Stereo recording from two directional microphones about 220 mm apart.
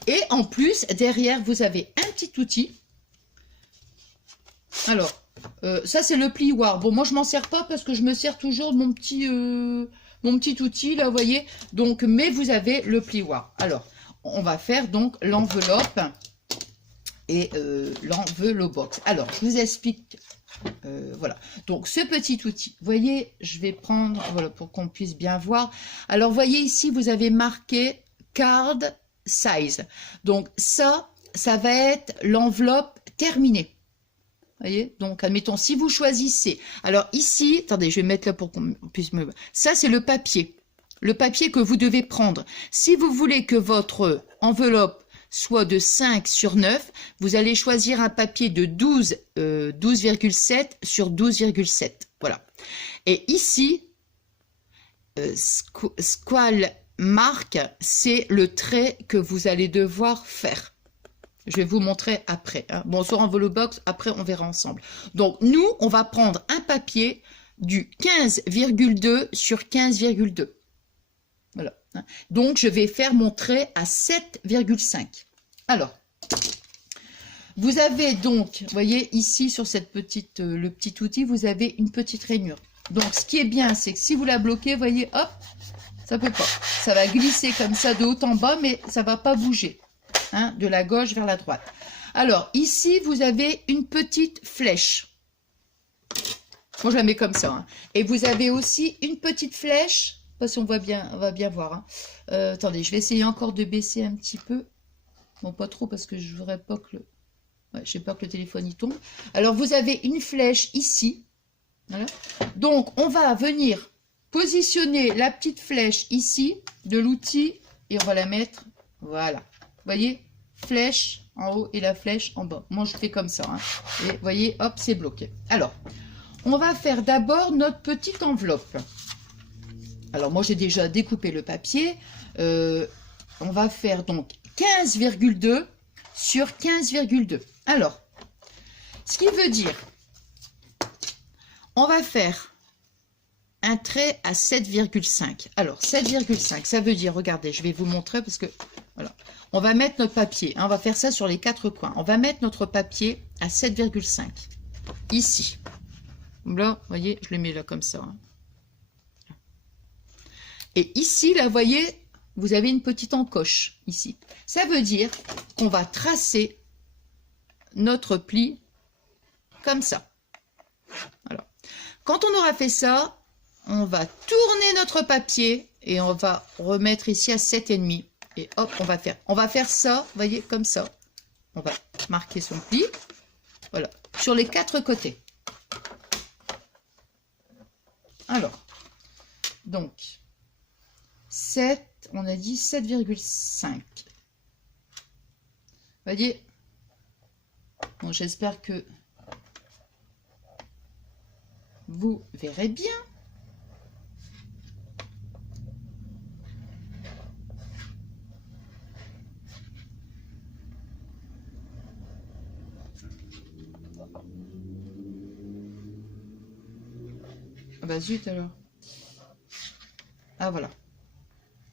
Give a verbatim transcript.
Et en plus, derrière, vous avez un petit outil. Alors, euh, ça c'est le plioir. Bon, moi je m'en sers pas parce que je me sers toujours de mon petit, euh, mon petit outil, là, vous voyez. Donc, mais vous avez le plioir. Alors, on va faire donc l'enveloppe et euh, l'enveloppe box. Alors, je vous explique. Euh, voilà, donc ce petit outil, vous voyez, je vais prendre, voilà, pour qu'on puisse bien voir. Alors, vous voyez ici, vous avez marqué card size. Donc, ça, ça va être l'enveloppe terminée. Vous voyez, donc, admettons, si vous choisissez. Alors, ici, attendez, je vais mettre là pour qu'on puisse me... Ça, c'est le papier. Le papier que vous devez prendre. Si vous voulez que votre enveloppe soit de cinq sur neuf, vous allez choisir un papier de douze virgule sept sur douze virgule sept. Voilà. Et ici, euh, Squal Mark, c'est le trait que vous allez devoir faire. Je vais vous montrer après. Hein. Bon, sur enveloppe box, après, on verra ensemble. Donc, nous, on va prendre un papier du quinze virgule deux sur quinze virgule deux. Voilà. Donc, je vais faire mon trait à sept virgule cinq. Alors, vous avez donc, vous voyez, ici, sur cette petite, euh, le petit outil, vous avez une petite rainure. Donc, ce qui est bien, c'est que si vous la bloquez, vous voyez, hop, ça peut pas. Ça va glisser comme ça de haut en bas, mais ça va pas bouger. Hein, de la gauche vers la droite. Alors, ici, vous avez une petite flèche. Moi, je la mets comme ça. Hein. Et vous avez aussi une petite flèche. Parce qu'on voit bien, on va bien voir. Hein. Euh, attendez, je vais essayer encore de baisser un petit peu. Bon, pas trop parce que je voudrais pas que le... Ouais, j'ai peur que le téléphone y tombe. Alors, vous avez une flèche ici. Voilà. Donc, on va venir positionner la petite flèche ici de l'outil et on va la mettre, voilà. Vous voyez, flèche en haut et la flèche en bas. Moi, je fais comme ça. Hein. Et vous voyez, hop, c'est bloqué. Alors, on va faire d'abord notre petite enveloppe. Alors, moi, j'ai déjà découpé le papier. Euh, on va faire donc quinze virgule deux sur quinze virgule deux. Alors, ce qui veut dire, on va faire un trait à sept virgule cinq. Alors, sept virgule cinq, ça veut dire, regardez, je vais vous montrer parce que, voilà, on va mettre notre papier, hein, on va faire ça sur les quatre coins. On va mettre notre papier à sept virgule cinq, ici. Là, vous voyez, je le mets là comme ça. Hein. Et ici, là, vous voyez, vous avez une petite encoche, ici. Ça veut dire qu'on va tracer notre pli comme ça. Alors, quand on aura fait ça, on va tourner notre papier et on va remettre ici à sept virgule cinq. Et hop, on va faire. On va faire ça, vous voyez, comme ça. On va marquer son pli. Voilà, sur les quatre côtés. Alors, donc, sept, on a dit sept virgule cinq. Vous voyez, bon, j'espère que vous verrez bien. Ah bah zut alors. Ah voilà.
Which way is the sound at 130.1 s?
45° left (ahead or behind).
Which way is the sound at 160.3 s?
55° left (ahead or behind).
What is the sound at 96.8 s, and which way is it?
Speech, 45° left (ahead or behind).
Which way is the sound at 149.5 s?
45° left (ahead or behind).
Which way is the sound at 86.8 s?
40° left (ahead or behind).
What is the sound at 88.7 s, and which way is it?
A woman's voice, 40° left (ahead or behind).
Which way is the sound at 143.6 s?
55° left (ahead or behind).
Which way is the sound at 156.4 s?
50° left (ahead or behind).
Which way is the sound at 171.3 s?
50° left (ahead or behind).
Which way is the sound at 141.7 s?
50° left (ahead or behind).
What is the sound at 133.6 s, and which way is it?
Speech, 40° left (ahead or behind).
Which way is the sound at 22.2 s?
40° left (ahead or behind).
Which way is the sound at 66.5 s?
55° left (ahead or behind).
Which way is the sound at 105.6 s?
45° left (ahead or behind).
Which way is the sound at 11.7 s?
45° left (ahead or behind).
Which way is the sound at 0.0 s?
45° left (ahead or behind).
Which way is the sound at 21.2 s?
45° left (ahead or behind).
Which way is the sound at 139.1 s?
45° left (ahead or behind).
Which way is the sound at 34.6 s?
45° left (ahead or behind).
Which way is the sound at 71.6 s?
45° left (ahead or behind).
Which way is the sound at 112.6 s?
40° left (ahead or behind).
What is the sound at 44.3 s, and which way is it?
Speech, 50° left (ahead or behind).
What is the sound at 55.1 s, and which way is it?
Speech, 55° left (ahead or behind).